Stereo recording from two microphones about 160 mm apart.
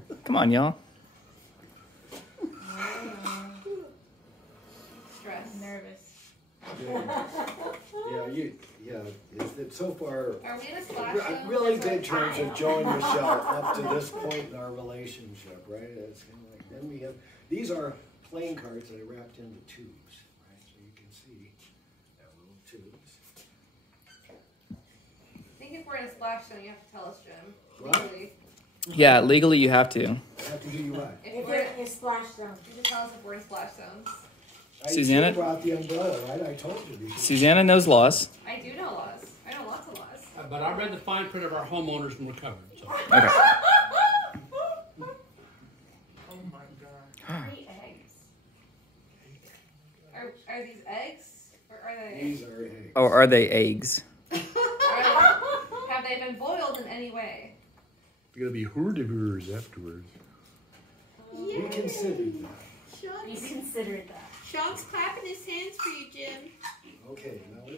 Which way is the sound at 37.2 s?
40° left (ahead or behind).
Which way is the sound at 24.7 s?
25° left (ahead or behind).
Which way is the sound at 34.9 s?
40° left (ahead or behind).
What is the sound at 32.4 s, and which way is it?
Speech, 40° left (ahead or behind).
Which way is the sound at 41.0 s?
40° right (ahead or behind).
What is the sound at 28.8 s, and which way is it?
Speech, 35° left (ahead or behind).